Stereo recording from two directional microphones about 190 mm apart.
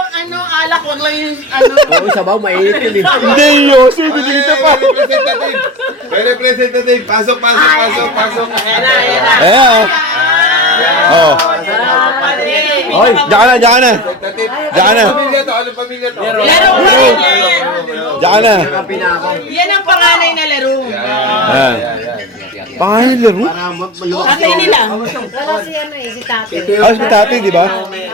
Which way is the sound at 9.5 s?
25° right (ahead or behind).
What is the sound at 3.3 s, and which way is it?
Speech, 35° right (ahead or behind).